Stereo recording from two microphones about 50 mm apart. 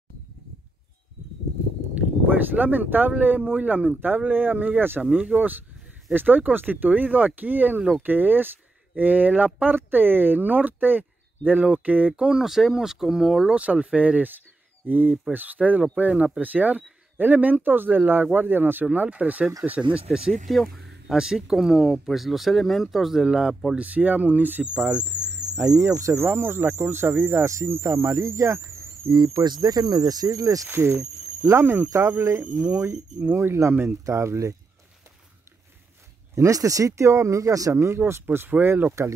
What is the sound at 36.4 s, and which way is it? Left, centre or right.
Speech, right.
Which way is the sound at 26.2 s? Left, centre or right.
Right.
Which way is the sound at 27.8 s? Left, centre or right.
Right.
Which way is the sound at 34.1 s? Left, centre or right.
Right.